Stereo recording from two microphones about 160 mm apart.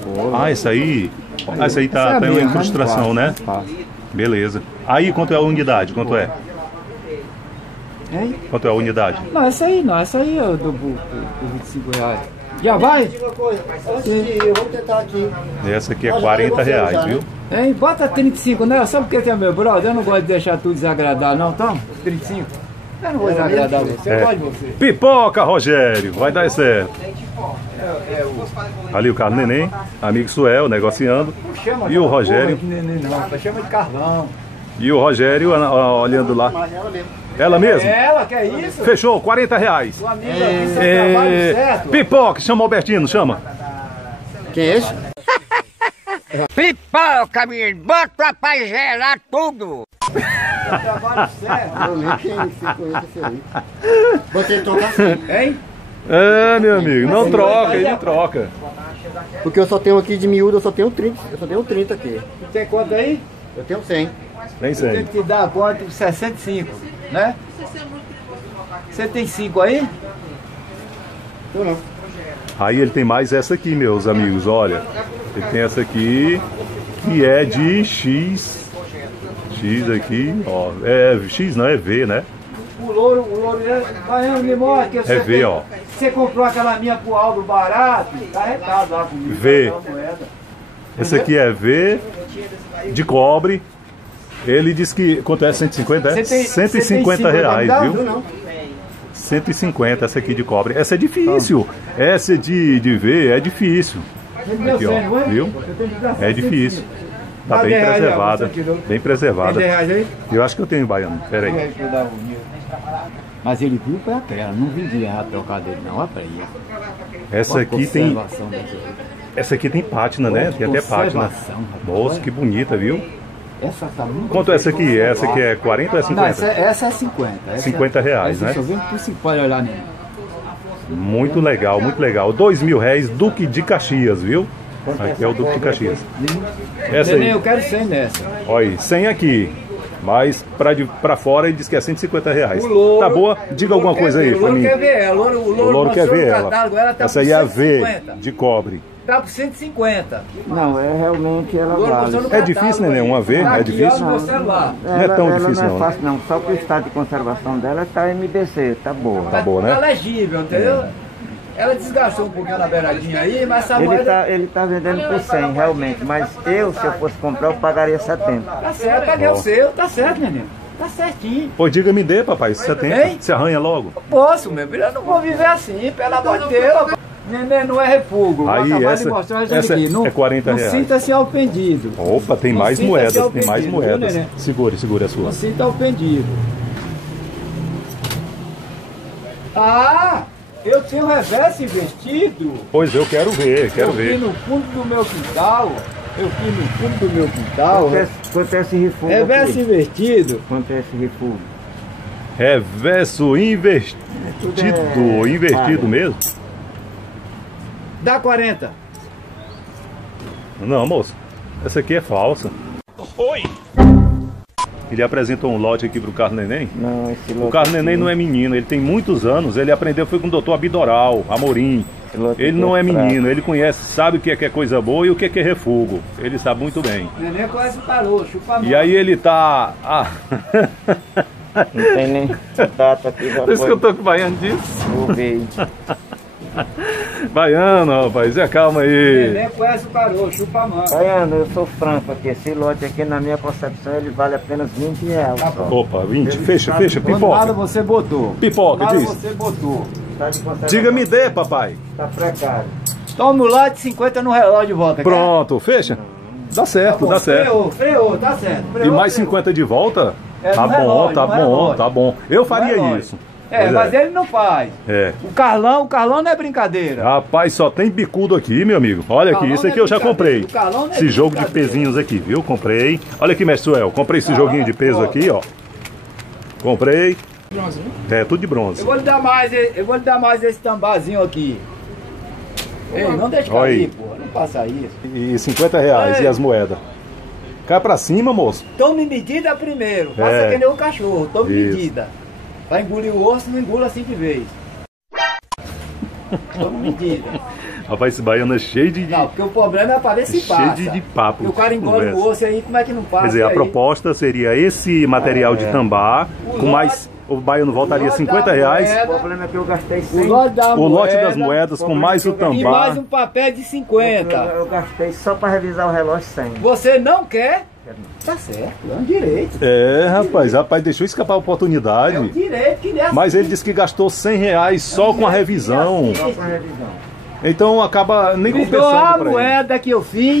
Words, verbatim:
Ah, essa aí? Ah, essa aí tá, tá em incrustação, né? Beleza. Aí quanto é a unidade? Quanto é? Hein? Quanto é a unidade? Não, essa aí não, essa aí eu dou por vinte e cinco reais. Já vai? Eu vou tentar aqui. Essa aqui é quarenta reais, viu? Hein? Bota trinta e cinco, né? Só porque tem meu brother, eu não gosto de deixar tudo desagradar, não, então? trinta e cinco. Eu não vou desagradar você, eu gosto de você. Pipoca, Rogério, vai dar certo. Ali o Carlos Neném, amigo Suel, negociando. E o Rogério. Não, chama de Carlão. E o Rogério olhando lá. Ela mesmo? É ela, que é isso? Fechou, quarenta reais. O amigo aqui, seu é... trabalho certo. Pipoca, chama o Albertino, chama. Quem é esse? Pipoca, menino, bota pra gelar tudo. Seu trabalho certo. Eu nem quem você conhece esse aí. Botei tocar assim. Hein? É, meu amigo, não troca, ele não troca. Porque eu só tenho aqui de miúdo, eu só tenho trinta. Eu só tenho trinta aqui. Tem quanto aí? Eu tenho cem. Tem cem. Eu tenho que te dar quanto? sessenta e cinco, né? Você tem cinco aí? Eu não. Aí ele tem mais essa aqui, meus amigos, olha. Ele tem essa aqui, que é de X. X aqui, ó. É X, não é V, né? O louro, o louro é baiano, me mostra que você é V, tem, ó. Você comprou aquela minha pro Aldo barato, tá retado lá comigo. V. Esse aqui é V, de cobre. Ele disse que quanto é? cento e cinquenta, é? Tem, cento e cinquenta reais, viu? Não. cento e cinquenta, essa aqui de cobre. Essa é difícil. Essa de, de V é difícil. Aqui, ó, viu? É difícil. Tá bem preservada. Bem preservada. Eu acho que eu tenho em baiano. Pera aí. Mas ele viu para aquela, não vendia a trocar dele, não. Olha pra aí. Essa aqui tem. Essa aqui tem pátina, né? Tem até pátina. Nossa, que bonita, viu? Essa tá muito. Quanto é essa aqui? Essa aqui é quarenta ou é cinquenta? Não, essa, essa é cinquenta. Essa cinquenta reais, essa, né? Eu vendo por cinquenta, olhar nele. Muito legal, muito legal. Dois mil réis, Duque de Caxias, viu? Aqui é o Duque de Caxias. Essa aí. Eu quero cem nessa. Olha aí, cem aqui. Mas pra, de, pra fora ele diz que é cento e cinquenta reais. Louro, tá boa? Diga alguma coisa aí pra mim. O louro quer ver ela. O louro, o louro quer ver ela. Ela tá. Essa aí é a V, de cobre. Tá por cento e cinquenta. Não, é realmente ela vale. É difícil, né? Uma V, é difícil? Não, não é tão ela difícil, não. Não é fácil, não. Só que o estado de conservação dela tá M D C, tá boa. Tá boa, né? Tá legível, entendeu? Ela desgastou um pouquinho na beiradinha aí, mas essa moeda... Ele tá, ele tá vendendo por cem, realmente. Mas eu, se eu fosse comprar, eu pagaria setenta. Tá certo, paguei o seu, tá certo, menino. Certinho. Pô, diga-me dê, papai, se você tem, se arranha logo. Posso, meu filho, eu não vou viver assim, pelo amor de Deus. Neném não é refúgio. Aí, essa, mostrar essa aqui. Não, é quarenta reais. Não sinta-se ofendido. Opa, tem não mais moedas, tem mais moedas. Viu, segure, segure a sua. Não sinta ofendido. Ah, eu tenho reverso investido. Pois eu quero ver, quero eu ver. Eu fiz no fundo do meu quintal. Eu fiz no fundo do meu quintal. Quanto é esse refúgio? Reverso investido. Quanto é esse refúgio? Reverso investido. É, investido é, mesmo? Dá quarenta. Não, moço. Essa aqui é falsa. Oi! Ele apresentou um lote aqui pro Carlos Neném. Não, esse lote. O Carlos Neném não é menino, ele tem muitos anos. Ele aprendeu foi com o doutor Abidoral, Amorim. Ele não é menino, ele conhece, sabe o que é, que é coisa boa e o que é, que é refúgio. Ele sabe muito bem. Neném conhece o calor, chupa. E aí ele tá. Ah. Não tem nem data aqui. Por isso que eu tô com o baiano disso. Vou ver. Baiano, rapaz, é calma aí. Neném conhece o calor, chupa a mão. Baiano, eu sou franco aqui. Esse lote aqui, na minha concepção, ele vale apenas vinte reais. Tá, opa, vinte, ele fecha, sabe, fecha, pipoca. Nada você botou. Pipoca, nada diz. Você botou. Tá diga-me dê, papai. Tá precário. Toma o lote, cinquenta no relógio de volta. Pronto, quer? Fecha. Dá certo, tá dá certo. Freou, freou, tá certo. Freou, e mais freou. cinquenta de volta? É, tá bom, relógio, tá bom, relógio. Tá bom. Eu faria isso. É, pois mas é. Ele não faz. É. O Carlão, o Carlão não é brincadeira. Rapaz, só tem bicudo aqui, meu amigo. Olha aqui, isso aqui é eu já comprei. É esse jogo de pezinhos aqui, viu? Comprei. Olha aqui, mestre Suel, comprei esse Carlão joguinho de peso aqui, ó. Comprei. Bronze, né? É, tudo de bronze. Eu vou lhe dar mais, eu vou lhe dar mais esse tambazinho aqui. Ei, não deixa cair, pô. Não faça isso. E cinquenta reais, Ei. E as moedas? Cai pra cima, moço. Tome medida primeiro. Faça é. Que nem um cachorro. Tome isso. Medida. Vai engolir o osso, não engula assim de vez. Tome medida. Rapaz, esse baiano é cheio de... Não, porque o problema é para ver se passa. Cheio de, de papo. E o cara engole o osso aí, como é que não passa? Quer dizer, a aí? Proposta seria esse material é. De tambá, o com lote, mais... O baiano voltaria cinquenta reais. O problema é que eu gastei cem. O lote, da o moeda, lote das moedas com mais o tambá. E mais um papel de cinquenta. Eu, eu gastei só para revisar o relógio cem. Você não quer? Tá certo, é um direito. É, rapaz, rapaz, deixou escapar a oportunidade. É um direito que assim. Mas ele disse que gastou cem reais só, é um com a revisão. Assim. Só com a revisão. Então acaba nem compensando. A moeda que eu fiz.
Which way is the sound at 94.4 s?
15° left (ahead or behind).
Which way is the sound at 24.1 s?
55° left (ahead or behind).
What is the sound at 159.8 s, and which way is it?
A man's voice, 65° left (ahead or behind).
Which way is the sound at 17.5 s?
30° left (ahead or behind).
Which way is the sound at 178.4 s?
20° left (ahead or behind).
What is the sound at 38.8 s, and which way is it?
Speech, 15° left (ahead or behind).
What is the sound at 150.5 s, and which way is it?
Speech, 35° right (ahead or behind).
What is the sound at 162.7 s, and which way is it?
A man's voice, 65° left (ahead or behind).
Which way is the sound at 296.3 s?
10° left (ahead or behind).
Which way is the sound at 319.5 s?
25° left (ahead or behind).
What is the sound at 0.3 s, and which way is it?
A man's voice, 5° left (ahead or behind).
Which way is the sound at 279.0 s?
65° left (ahead or behind).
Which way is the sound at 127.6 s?
10° left (ahead or behind).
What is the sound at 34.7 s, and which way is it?
Speech, 10° left (ahead or behind).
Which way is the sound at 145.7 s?
20° left (ahead or behind).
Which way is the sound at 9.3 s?
40° left (ahead or behind).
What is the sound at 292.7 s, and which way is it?
A man's voice, 70° left (ahead or behind).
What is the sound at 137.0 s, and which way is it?
Speech, 45° left (ahead or behind).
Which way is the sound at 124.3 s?
15° left (ahead or behind).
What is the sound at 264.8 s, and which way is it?
Speech, 15° left (ahead or behind).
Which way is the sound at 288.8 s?
60° left (ahead or behind).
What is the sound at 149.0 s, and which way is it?
A woman's voice, 70° left (ahead or behind).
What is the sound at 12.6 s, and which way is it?
Speech, 25° left (ahead or behind).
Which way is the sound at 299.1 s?
60° left (ahead or behind).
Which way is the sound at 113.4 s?
40° left (ahead or behind).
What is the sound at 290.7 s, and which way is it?
Speech, 60° left (ahead or behind).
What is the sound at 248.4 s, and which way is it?
Speech, 30° left (ahead or behind).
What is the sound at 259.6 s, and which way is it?
A man's voice, 20° left (ahead or behind).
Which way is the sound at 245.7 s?
30° left (ahead or behind).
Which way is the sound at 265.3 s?
Centre (ahead or behind).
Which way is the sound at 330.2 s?
25° left (ahead or behind).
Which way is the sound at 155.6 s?
20° right (ahead or behind).